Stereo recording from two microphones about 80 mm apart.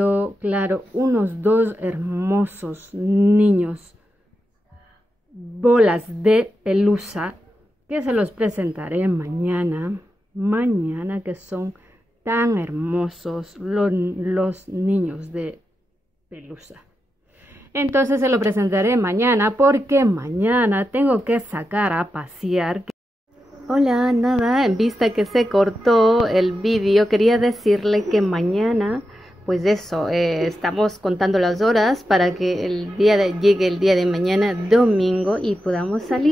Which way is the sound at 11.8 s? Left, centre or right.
Right.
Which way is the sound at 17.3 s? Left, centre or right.
Right.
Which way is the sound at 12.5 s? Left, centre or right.
Right.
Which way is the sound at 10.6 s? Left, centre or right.
Centre.